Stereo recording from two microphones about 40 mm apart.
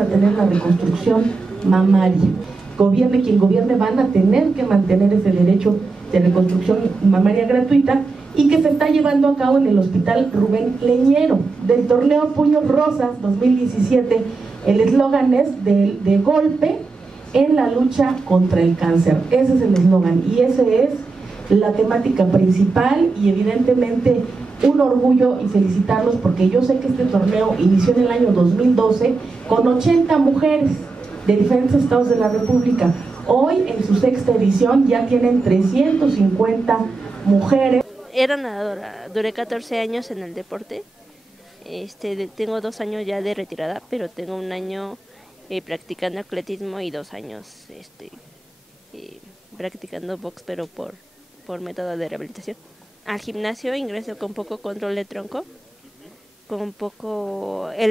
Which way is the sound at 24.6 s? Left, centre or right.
Centre.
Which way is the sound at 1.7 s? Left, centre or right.
Centre.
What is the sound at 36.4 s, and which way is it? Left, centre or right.
Speech, right.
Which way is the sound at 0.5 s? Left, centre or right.
Left.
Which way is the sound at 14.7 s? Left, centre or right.
Centre.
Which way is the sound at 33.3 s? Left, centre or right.
Centre.